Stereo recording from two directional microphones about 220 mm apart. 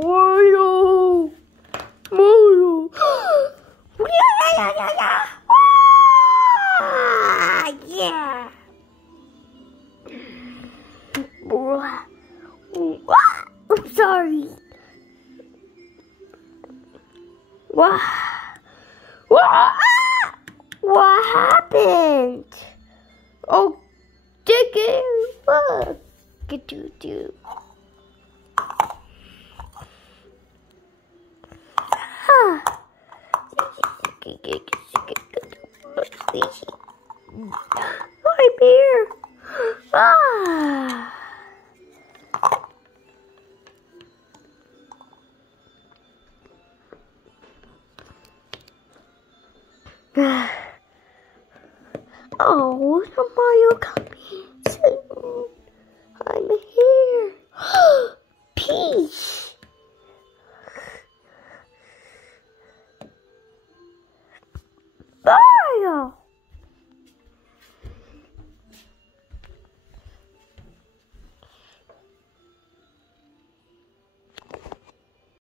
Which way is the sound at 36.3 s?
5° left (ahead or behind).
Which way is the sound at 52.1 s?
15° left (ahead or behind).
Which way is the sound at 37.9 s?
10° left (ahead or behind).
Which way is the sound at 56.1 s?
15° left (ahead or behind).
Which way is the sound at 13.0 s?
5° left (ahead or behind).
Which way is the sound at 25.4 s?
10° right (ahead or behind).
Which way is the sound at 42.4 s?
30° right (ahead or behind).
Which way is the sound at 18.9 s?
10° left (ahead or behind).